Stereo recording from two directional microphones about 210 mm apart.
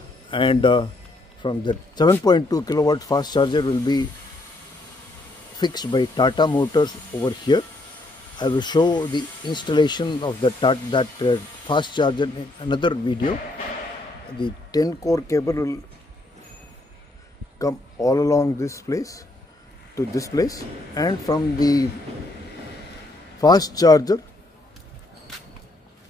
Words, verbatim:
and uh, from the seven point two kilowatt fast charger will be fixed by Tata Motors over here. I will show the installation of the that uh, fast charger in another video. The ten core cable will come all along this place to this place, and from the fast charger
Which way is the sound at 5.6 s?
20° left (ahead or behind).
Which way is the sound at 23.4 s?
15° left (ahead or behind).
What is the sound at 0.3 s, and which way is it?
Speech, 25° left (ahead or behind).